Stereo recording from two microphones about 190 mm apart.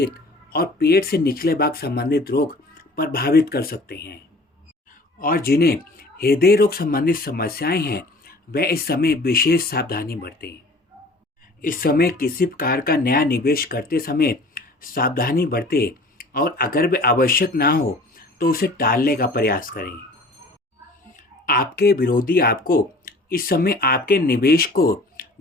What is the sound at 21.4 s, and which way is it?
Speech, 50° left (ahead or behind).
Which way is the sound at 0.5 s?
55° left (ahead or behind).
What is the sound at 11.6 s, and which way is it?
Speech, 50° left (ahead or behind).